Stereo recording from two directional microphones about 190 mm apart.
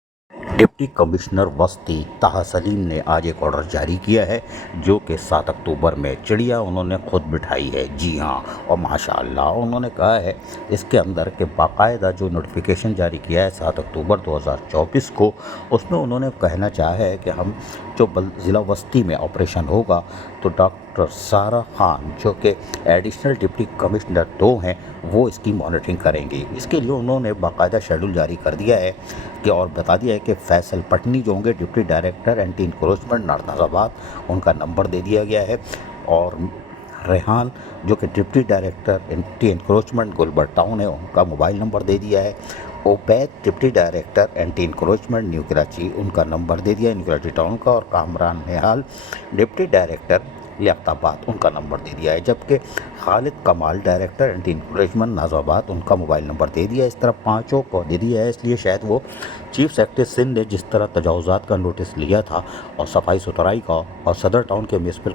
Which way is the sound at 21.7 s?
35° left (ahead or behind).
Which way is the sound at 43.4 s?
40° left (ahead or behind).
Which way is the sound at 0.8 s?
30° left (ahead or behind).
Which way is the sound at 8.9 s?
35° left (ahead or behind).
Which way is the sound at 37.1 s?
35° left (ahead or behind).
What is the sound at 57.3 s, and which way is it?
Speech, 20° left (ahead or behind).